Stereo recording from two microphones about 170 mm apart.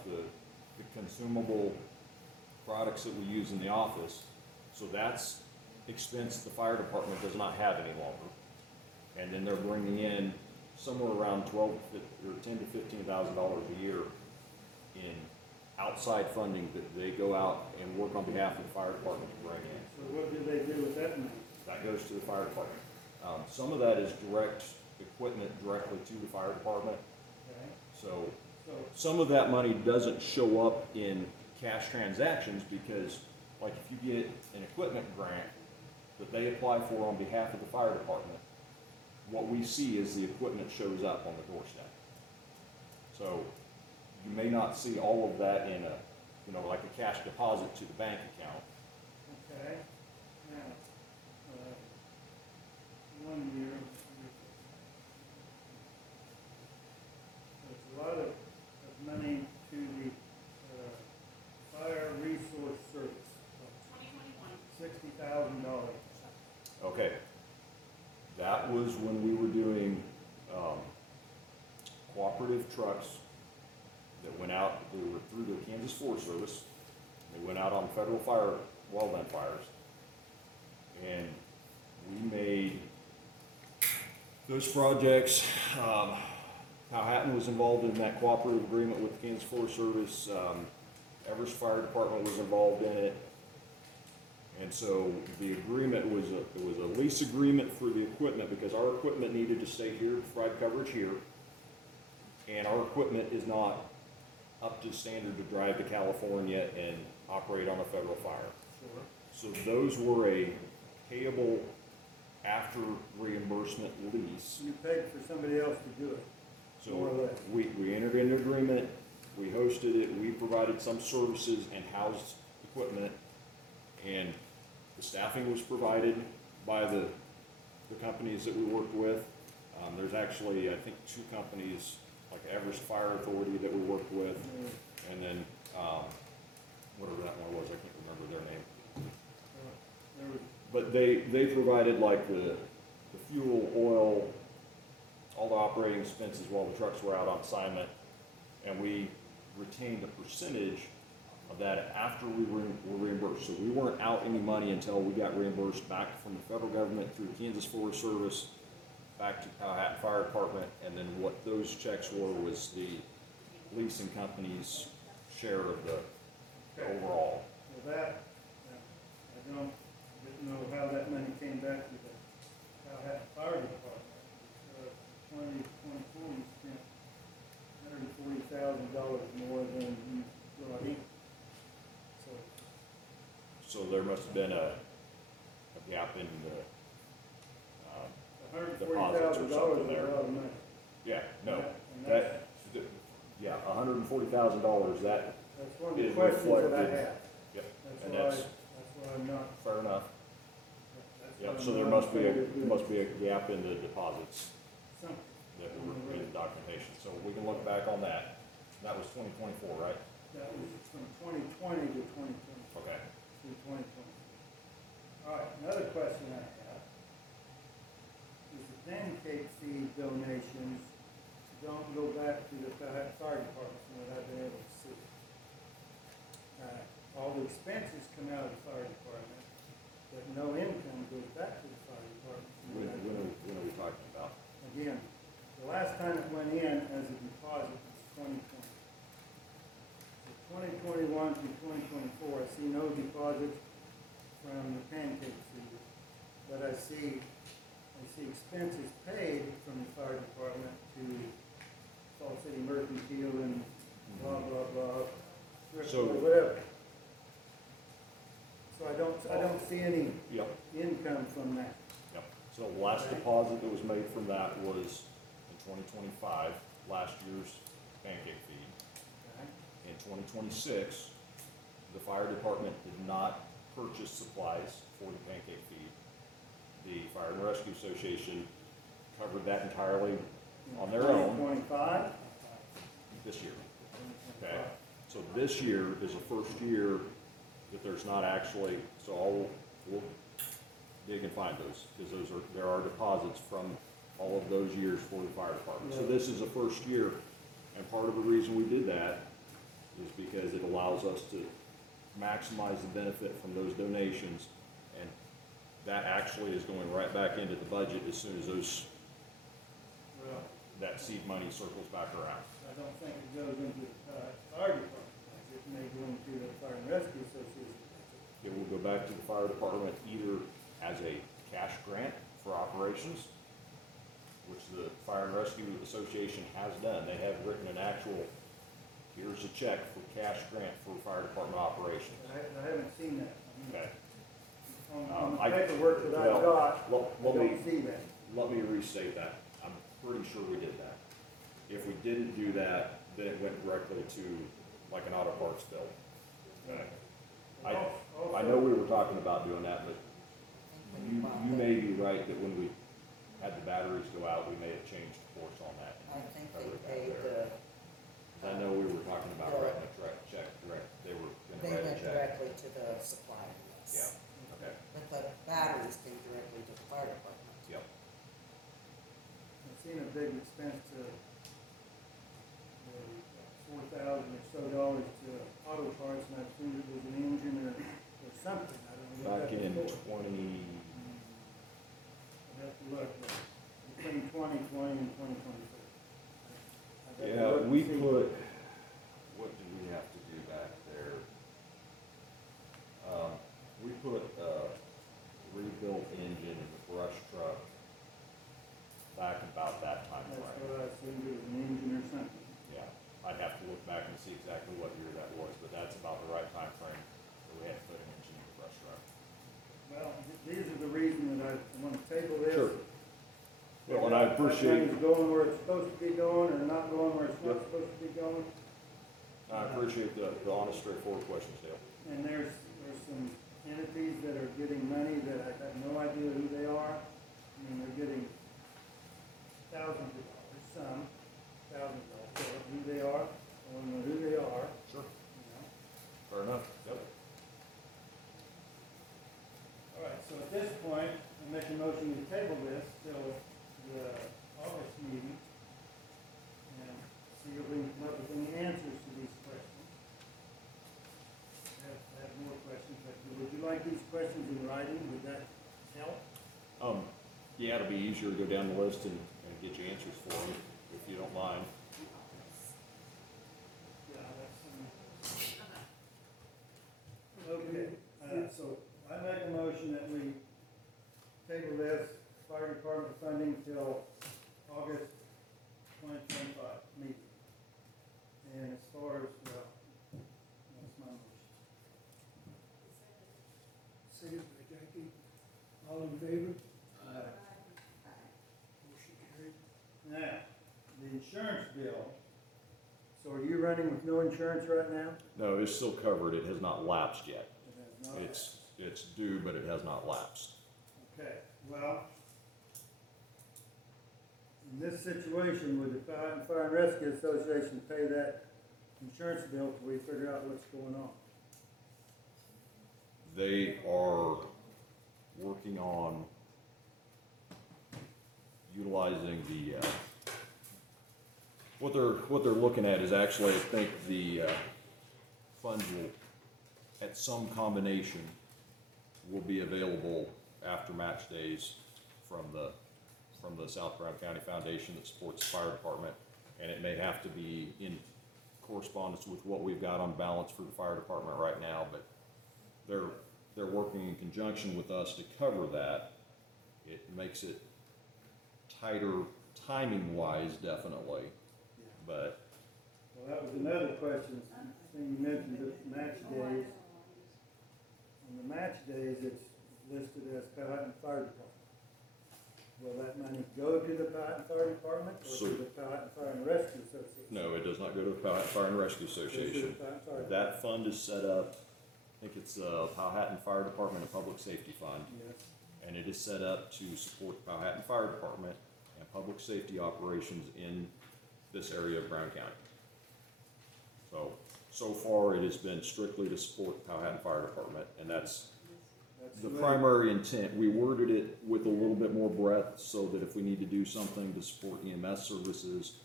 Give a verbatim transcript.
the, the consumable products that we use in the office. So that's expense the fire department does not have any longer. And then they're bringing in somewhere around twelve or ten to fifteen thousand dollars a year in outside funding that they go out and work on behalf of the fire department to bring in. So what do they do with that money? That goes to the fire department. Um, some of that is direct equipment directly to the fire department. Okay. So, so some of that money doesn't show up in cash transactions because, like, if you get an equipment grant that they apply for on behalf of the fire department, what we see is the equipment shows up on the doorstep. So you may not see all of that in a, you know, like a cash deposit to the bank account. Okay. Now, uh, one year, there's a lot of, of money to the uh, Fire Resource Service. sixty thousand dollars. Okay. That was when we were doing um, cooperative trucks that went out, they were through the Kansas Forest Service. They went out on federal fire, wildland fires. And we made those projects. Um, Powhatan was involved in that cooperative agreement with the Kansas Forest Service. Um, Everest Fire Department was involved in it. And so the agreement was a, it was a lease agreement for the equipment because our equipment needed to stay here, provide coverage here. And our equipment is not up to standard to drive to California and operate on a federal fire. Sure. So those were a payable after reimbursement lease. You paid for somebody else to do it. So more or less. we, we entered into an agreement, we hosted it, we provided some services and housed equipment, and the staffing was provided by the, the companies that we worked with. Um, there's actually, I think, two companies, like Everest Fire Authority that we worked with, mm-hmm. and then um, whatever that one was, I can't remember their name. Uh, but they, they provided like the, the fuel, oil, all the operating expenses while the trucks were out on assignment, and we retained a percentage of that after we were, were reimbursed. So we weren't out any money until we got reimbursed back from the federal government through the Kansas Forest Service, back to Powhatan Fire Department, and then what those checks were was the leasing company's share of the okay. overall. So that, I don't, didn't know how that money came back to the Now, I had the fire department, uh, twenty twenty-four, you spent one hundred forty thousand dollars more than you brought in. So, so there must have been a, a gap in the um, one hundred forty thousand dollars is a lot of money. Yeah, no, that, that yeah, one hundred forty thousand dollars. That that's one of the questions reflected. That I have. Yep, that's and why that's, that's why I'm not fair enough. Yeah, so there must be a there must be a gap in the deposits Something. that were in the documentation. So we can look back on that. That was twenty twenty-four, right? That was from twenty twenty to twenty twenty. Okay. To twenty twenty. All right. Another question I have is the pancake feed donations don't go back to the fire department from what I've been able to see. Uh, all the expenses come out of the fire department, but no income goes back to the fire department. When, when, are, when are we talking about? Again, the last time it went in as a deposit was twenty twenty. So twenty twenty-one through twenty twenty-four, I see no deposits from the pancake feed, but I see I see expenses paid from the fire department to Fall City Mercantile and blah blah blah, so or whatever. So I don't I don't see any yep. income from that. Yep. So the last okay. deposit that was made from that was in twenty twenty-five, last year's pancake feed. Okay. In twenty twenty-six, the fire department did not purchase supplies for the pancake feed. The Fire and Rescue Association covered that entirely on their own. twenty-five This year. Okay. So this year is the first year that there's not actually, so I'll, we'll dig and find those, because those are, there are deposits from all of those years for the fire department. Yeah. So this is the first year, and part of the reason we did that is because it allows us to maximize the benefit from those donations, and that actually is going right back into the budget as soon as those well, that seed money circles back around. I don't think it goes into the uh, fire department. It may go into the Fire and Rescue Association. It will go back to the fire department either as a cash grant for operations, which the Fire and Rescue Association has done. They have written an actual, here's a check for cash grant for fire department operations. I, I haven't seen that. Okay. On, um, on the paperwork that well, I've got, well, let I don't me, see that. Let me restate that. I'm pretty sure we did that. If we didn't do that, then it went directly to like an auto parts bill. Okay. I, also, I know we were talking about doing that, but you, you may be right that when we had the batteries go out, we may have changed course on that. I think they paid the... I know we were talking about the, writing a direct check, direct, they were going to write a check. They went directly to the supplier, yes. Yeah, okay. But the batteries came directly to the fire department. Yep. It seemed a big expense to the four thousand or so dollars to auto parts, and I assumed it was an engine or, or something. I don't know. Back in twenty... I'd have to look, between twenty twenty and twenty twenty-four. Yeah, we put, what did we have to do back there? Um, we put a rebuilt engine in the brush truck back about that time frame. That's what I assumed it was an engine or something. Yeah, I'd have to look back and see exactly what year that was, but that's about the right time frame that we had to put an engine in the brush truck. Well, these are the reasons that I want to table this. Sure. Well, and I appreciate it. Going where it's supposed to be going or not going where it's not yep. supposed to be going. I appreciate the, the honest, straightforward questions, Dale. And there's there's some entities that are getting money that I have no idea who they are. I mean, they're getting thousands of dollars, some thousands of dollars. So who they are, I want to know who they are. Sure. You know? Fair enough. Yep. All right. So at this point, I make a motion to table this till the August meeting and see if we can come up with any answers to these questions. I have, I have more questions, but would you like these questions in writing? Would that help? Um, yeah, it'll be easier to go down the list and, and get you answers for them, if you don't mind. Yeah, that's um, okay. Uh, so I make a motion that we table this fire department funding till August twenty twenty-five meeting. And as far as, well, that's my motion. Second by Jackie. All in favor? Aye. Motion carried. Now, the insurance bill. So are you running with no insurance right now? No, it's still covered. It has not lapsed yet. It has not It's, lapsed. It's due, but it has not lapsed. Okay, well, in this situation, would the Fire and Rescue Association pay that insurance bill till we figure out what's going on? They are working on utilizing the, uh, what they're, what they're looking at is actually, I think the uh, funds will, at some combination, will be available after match days from the from the South Brown County Foundation that supports the fire department, and it may have to be in correspondence with what we've got on balance for the fire department right now, but they're they're working in conjunction with us to cover that. It makes it tighter timing wise, definitely, yeah. But well, that was another question. Thing you mentioned the match days. On the match days, it's listed as Powhatan Fire Department. Will that money go to the Powhatan Fire Department or so, to the Powhatan Fire and Rescue Association? No, it does not go to the Powhatan Fire and Rescue Association. That fund is set up, I think it's the Powhatan Fire Department and Public Safety Fund. Yes. And it is set up to support the Powhatan Fire Department and public safety operations in this area of Brown County. So, so far it has been strictly to support the Powhatan Fire Department, and that's That's the primary intent. We worded it with a little bit more breadth so that if we need to do something to support E M S services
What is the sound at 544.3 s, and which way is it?
Speech, 40° right (ahead or behind).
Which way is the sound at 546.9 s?
40° right (ahead or behind).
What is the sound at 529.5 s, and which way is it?
Speech, 35° right (ahead or behind).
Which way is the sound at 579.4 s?
35° right (ahead or behind).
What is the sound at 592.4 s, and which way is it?
Speech, 40° right (ahead or behind).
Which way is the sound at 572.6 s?
35° right (ahead or behind).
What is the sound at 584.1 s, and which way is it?
Speech, 40° right (ahead or behind).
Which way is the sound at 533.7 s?
35° right (ahead or behind).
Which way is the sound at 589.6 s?
35° right (ahead or behind).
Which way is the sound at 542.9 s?
40° right (ahead or behind).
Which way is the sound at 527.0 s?
35° right (ahead or behind).